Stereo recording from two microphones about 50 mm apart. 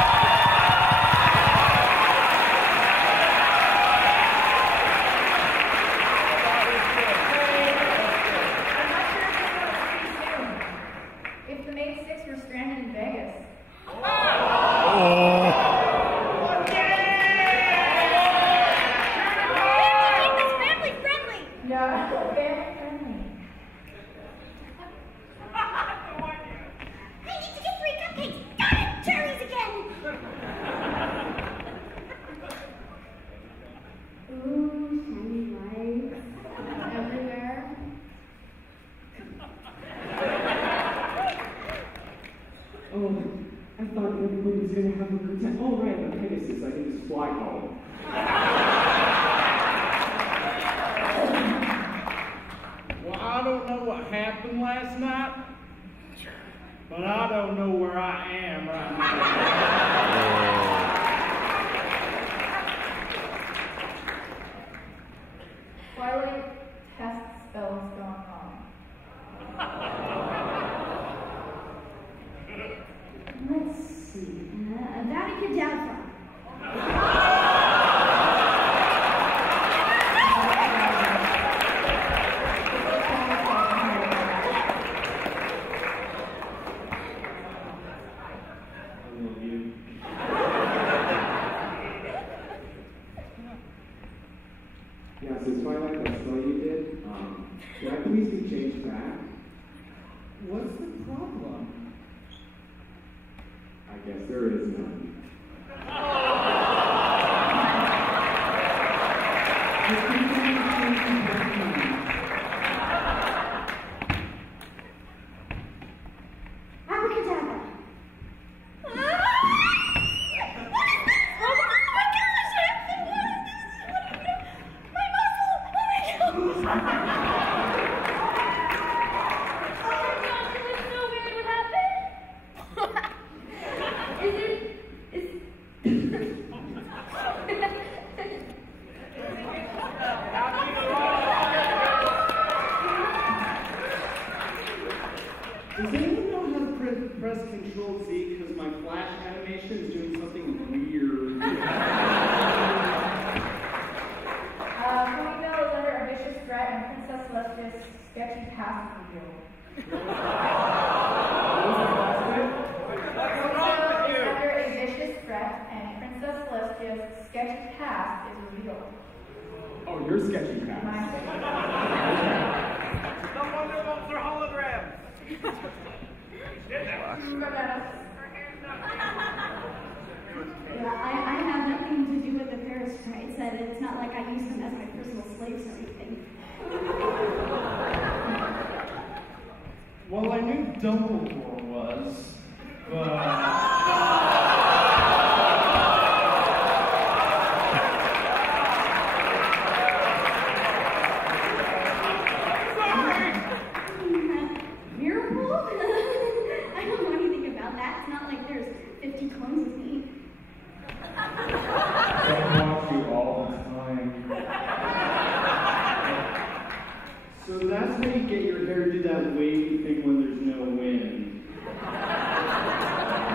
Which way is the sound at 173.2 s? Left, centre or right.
Right.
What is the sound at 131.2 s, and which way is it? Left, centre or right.
Yodeling, right.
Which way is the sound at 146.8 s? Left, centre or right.
Centre.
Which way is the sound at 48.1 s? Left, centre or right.
Right.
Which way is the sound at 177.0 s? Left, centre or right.
Right.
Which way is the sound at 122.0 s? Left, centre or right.
Centre.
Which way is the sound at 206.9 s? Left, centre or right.
Right.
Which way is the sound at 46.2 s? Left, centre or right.
Right.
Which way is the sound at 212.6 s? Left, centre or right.
Right.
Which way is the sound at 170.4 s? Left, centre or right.
Right.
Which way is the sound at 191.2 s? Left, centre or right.
Centre.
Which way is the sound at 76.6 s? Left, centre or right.
Right.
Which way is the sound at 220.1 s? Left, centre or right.
Right.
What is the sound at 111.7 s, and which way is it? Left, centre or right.
Applause, right.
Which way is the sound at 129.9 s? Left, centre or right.
Right.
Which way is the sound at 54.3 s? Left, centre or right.
Right.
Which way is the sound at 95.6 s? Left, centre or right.
Right.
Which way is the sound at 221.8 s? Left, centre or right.
Right.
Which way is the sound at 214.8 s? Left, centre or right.
Right.